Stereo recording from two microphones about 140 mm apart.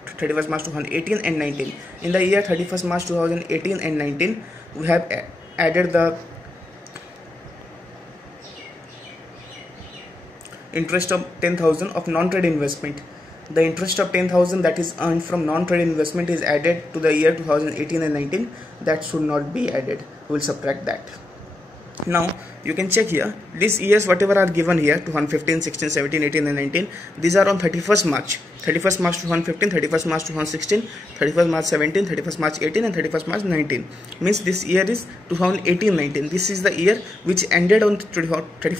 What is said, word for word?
thirty-first March two thousand eighteen and nineteen. In the year thirty-first March two thousand eighteen and nineteen, we have added the interest of ten thousand of non-trade investment. The interest of ten thousand that is earned from non-trade investment is added to the year two thousand eighteen and nineteen. That should not be added. We will subtract that. Now you can check here, these years whatever are given here, two thousand fifteen, sixteen, seventeen, eighteen and nineteen, these are on thirty-first March, thirty-first March two thousand fifteen, thirty-first March two thousand sixteen, thirty-first March seventeen, thirty-first March eighteen and thirty-first March nineteen. Means this year is two thousand eighteen nineteen. This is the year which ended on thirty-first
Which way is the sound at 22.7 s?
15° right (ahead or behind).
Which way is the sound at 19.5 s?
10° right (ahead or behind).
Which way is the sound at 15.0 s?
10° right (ahead or behind).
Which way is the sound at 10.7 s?
15° right (ahead or behind).